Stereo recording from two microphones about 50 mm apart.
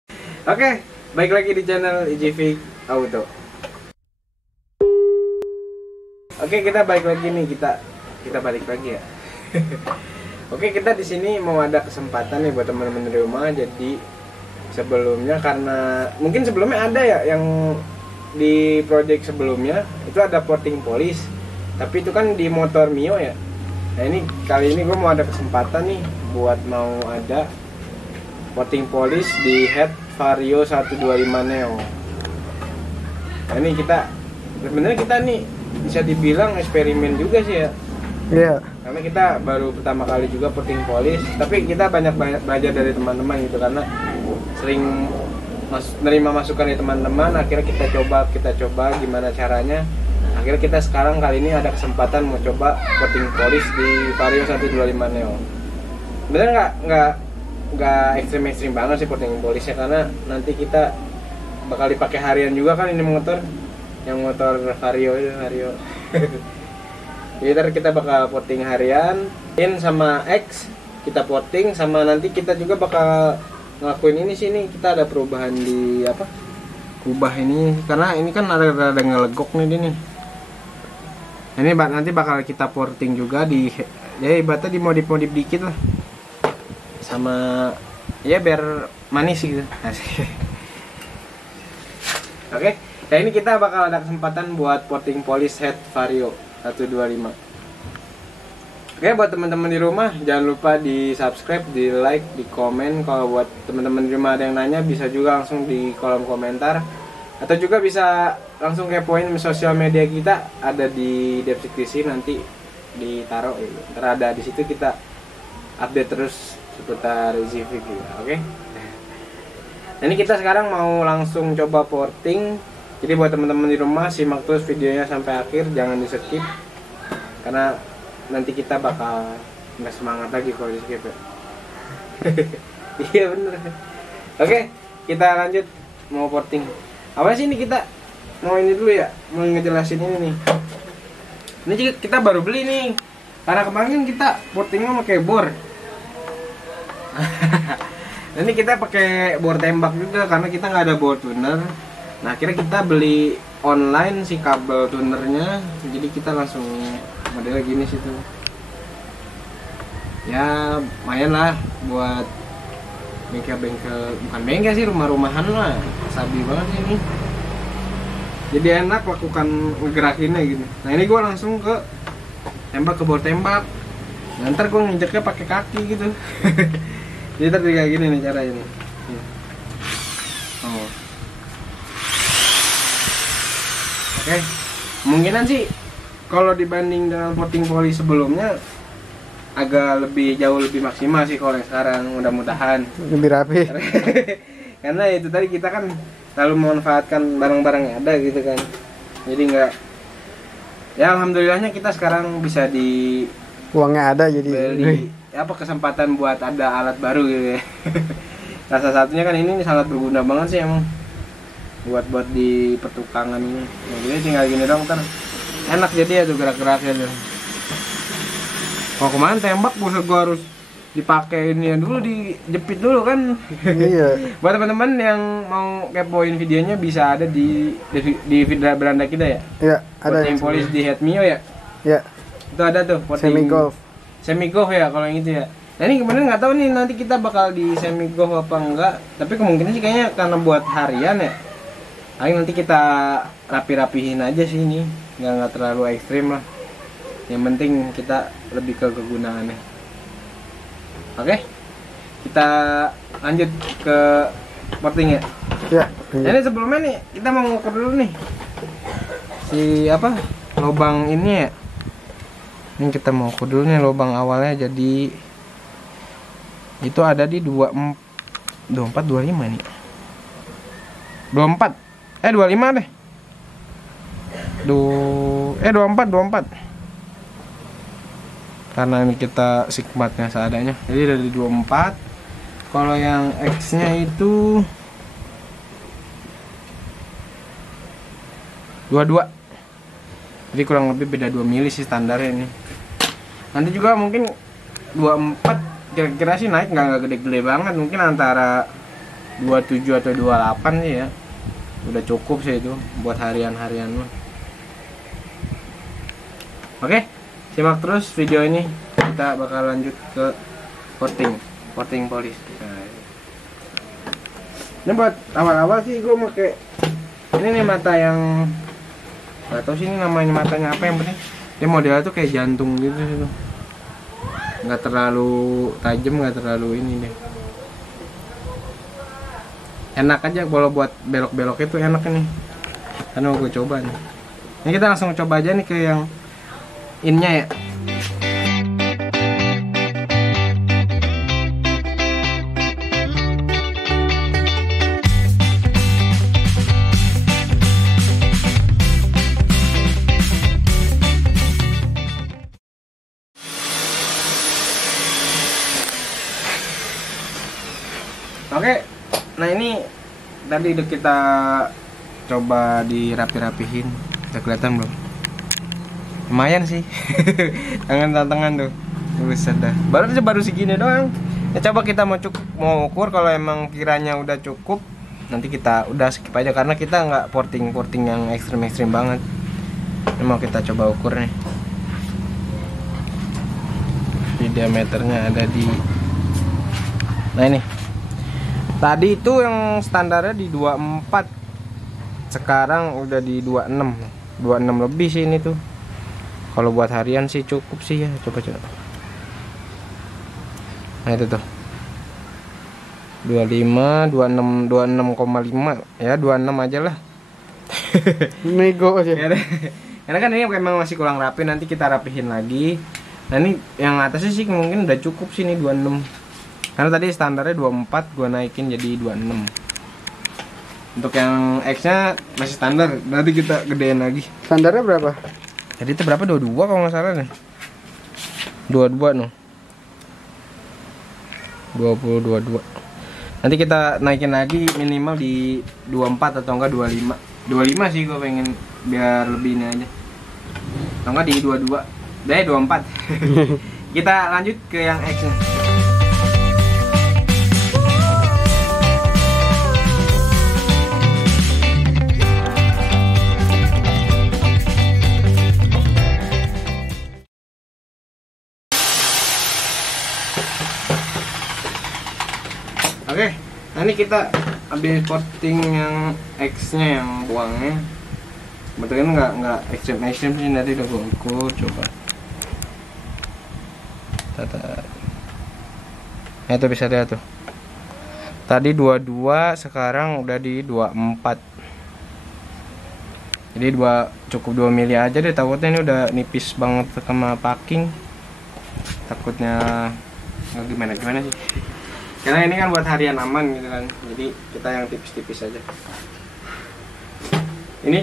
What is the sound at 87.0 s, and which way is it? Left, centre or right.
Speech, centre.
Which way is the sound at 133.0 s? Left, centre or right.
Centre.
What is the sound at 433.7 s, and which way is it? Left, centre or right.
Speech, centre.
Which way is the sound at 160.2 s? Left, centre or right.
Centre.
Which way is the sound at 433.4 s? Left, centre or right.
Centre.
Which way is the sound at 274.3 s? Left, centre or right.
Centre.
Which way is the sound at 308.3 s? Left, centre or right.
Centre.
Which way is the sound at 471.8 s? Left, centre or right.
Right.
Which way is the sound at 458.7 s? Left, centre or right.
Centre.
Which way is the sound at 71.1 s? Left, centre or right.
Centre.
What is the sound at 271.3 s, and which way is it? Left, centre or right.
Speech, centre.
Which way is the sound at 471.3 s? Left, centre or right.
Right.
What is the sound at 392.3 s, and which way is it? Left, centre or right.
Speech, centre.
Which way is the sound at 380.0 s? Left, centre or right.
Centre.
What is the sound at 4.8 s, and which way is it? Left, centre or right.
Busy signal, centre.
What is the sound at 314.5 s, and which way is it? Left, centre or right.
Speech, centre.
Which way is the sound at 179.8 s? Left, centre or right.
Centre.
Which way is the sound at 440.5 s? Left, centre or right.
Centre.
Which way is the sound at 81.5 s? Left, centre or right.
Centre.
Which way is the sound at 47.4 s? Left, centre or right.
Centre.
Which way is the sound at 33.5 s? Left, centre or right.
Centre.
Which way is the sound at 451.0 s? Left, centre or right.
Centre.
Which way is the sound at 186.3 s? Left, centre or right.
Centre.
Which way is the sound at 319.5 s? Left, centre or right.
Centre.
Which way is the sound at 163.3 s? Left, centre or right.
Centre.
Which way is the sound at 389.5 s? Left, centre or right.
Centre.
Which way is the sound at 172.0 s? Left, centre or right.
Centre.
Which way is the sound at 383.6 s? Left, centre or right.
Centre.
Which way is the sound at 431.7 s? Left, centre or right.
Centre.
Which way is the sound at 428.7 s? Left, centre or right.
Centre.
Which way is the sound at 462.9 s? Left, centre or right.
Centre.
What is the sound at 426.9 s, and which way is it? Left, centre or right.
Speech, centre.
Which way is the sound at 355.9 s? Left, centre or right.
Centre.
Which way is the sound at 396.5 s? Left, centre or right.
Centre.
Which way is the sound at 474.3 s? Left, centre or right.
Centre.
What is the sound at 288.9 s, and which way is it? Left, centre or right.
Speech, centre.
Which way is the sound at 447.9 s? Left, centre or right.
Centre.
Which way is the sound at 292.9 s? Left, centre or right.
Centre.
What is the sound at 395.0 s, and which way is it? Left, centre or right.
Speech, centre.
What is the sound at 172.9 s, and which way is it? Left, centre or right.
A man's voice, centre.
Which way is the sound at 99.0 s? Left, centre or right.
Centre.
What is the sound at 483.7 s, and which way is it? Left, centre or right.
Speech, centre.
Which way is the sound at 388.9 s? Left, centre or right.
Centre.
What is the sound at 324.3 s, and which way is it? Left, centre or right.
Speech, centre.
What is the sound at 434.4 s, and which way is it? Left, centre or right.
Speech, centre.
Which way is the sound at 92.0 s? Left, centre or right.
Centre.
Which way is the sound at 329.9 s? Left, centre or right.
Centre.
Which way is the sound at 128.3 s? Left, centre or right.
Centre.